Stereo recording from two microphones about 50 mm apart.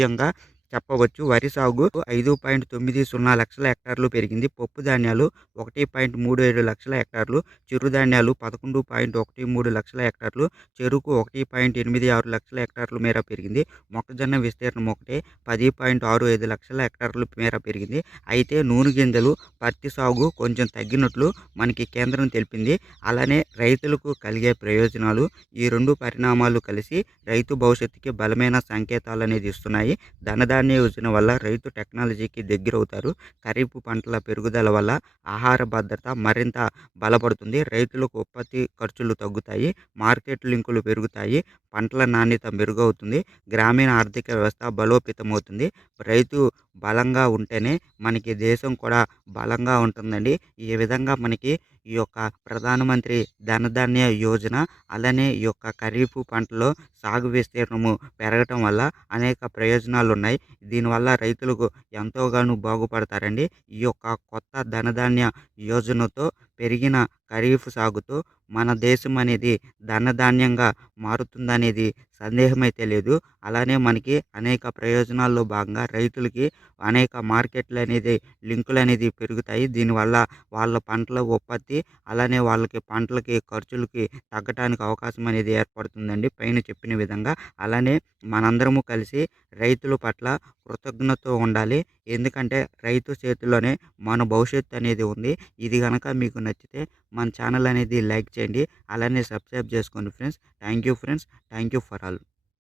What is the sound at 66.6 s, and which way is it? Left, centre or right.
Speech, left.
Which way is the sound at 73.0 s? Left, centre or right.
Centre.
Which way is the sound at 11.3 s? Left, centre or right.
Centre.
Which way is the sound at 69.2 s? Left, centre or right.
Centre.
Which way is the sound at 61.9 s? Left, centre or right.
Centre.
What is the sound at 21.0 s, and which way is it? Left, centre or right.
Speech, centre.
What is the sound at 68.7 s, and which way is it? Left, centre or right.
Speech, centre.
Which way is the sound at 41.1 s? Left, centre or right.
Centre.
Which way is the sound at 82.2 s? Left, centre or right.
Centre.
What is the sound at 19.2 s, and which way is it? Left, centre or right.
Speech, centre.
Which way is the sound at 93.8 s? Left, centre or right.
Centre.